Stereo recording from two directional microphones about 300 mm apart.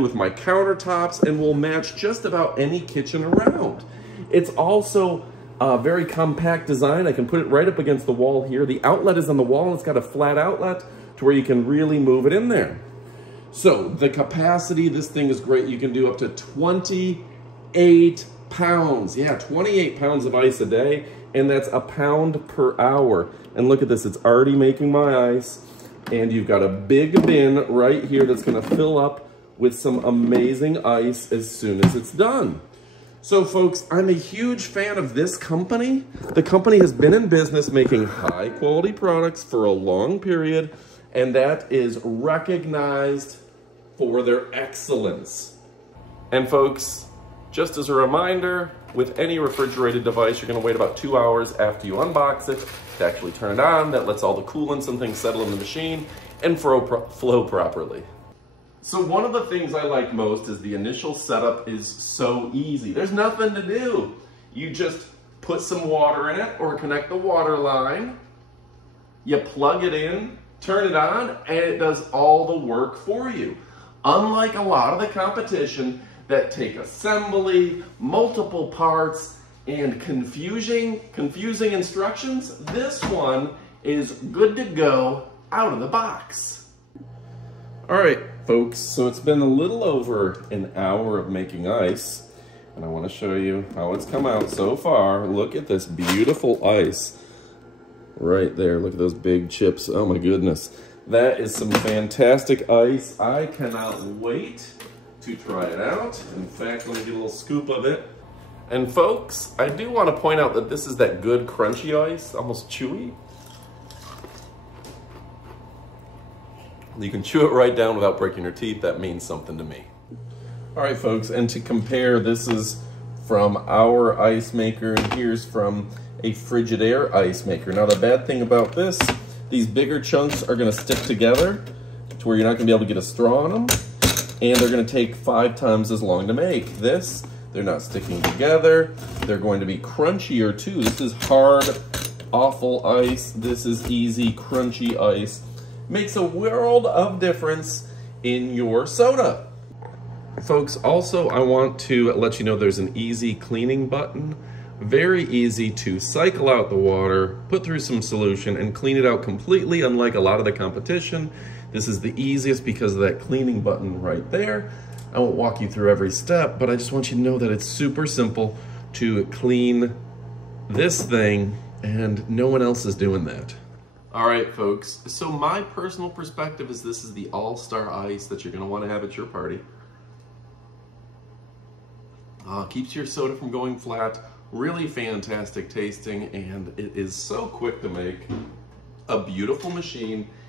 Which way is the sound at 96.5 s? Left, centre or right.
Left.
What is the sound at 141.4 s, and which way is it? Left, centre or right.
Mechanisms, centre.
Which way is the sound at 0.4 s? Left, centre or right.
Centre.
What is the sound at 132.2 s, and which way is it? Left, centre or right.
Cutlery, left.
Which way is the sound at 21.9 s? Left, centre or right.
Centre.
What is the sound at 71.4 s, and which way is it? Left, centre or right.
Speech, centre.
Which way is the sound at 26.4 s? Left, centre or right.
Centre.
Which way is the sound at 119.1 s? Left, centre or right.
Centre.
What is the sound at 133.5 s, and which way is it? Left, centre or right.
Typewriter, centre.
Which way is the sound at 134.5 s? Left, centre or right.
Centre.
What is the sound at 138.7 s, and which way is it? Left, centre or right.
Speech, centre.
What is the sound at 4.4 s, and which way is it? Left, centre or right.
Speech, centre.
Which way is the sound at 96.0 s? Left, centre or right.
Centre.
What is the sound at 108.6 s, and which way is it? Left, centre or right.
Speech, centre.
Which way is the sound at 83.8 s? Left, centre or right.
Centre.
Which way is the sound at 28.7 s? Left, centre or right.
Centre.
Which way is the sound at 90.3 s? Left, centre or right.
Centre.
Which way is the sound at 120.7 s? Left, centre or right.
Centre.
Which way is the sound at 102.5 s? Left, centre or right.
Left.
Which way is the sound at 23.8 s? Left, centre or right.
Centre.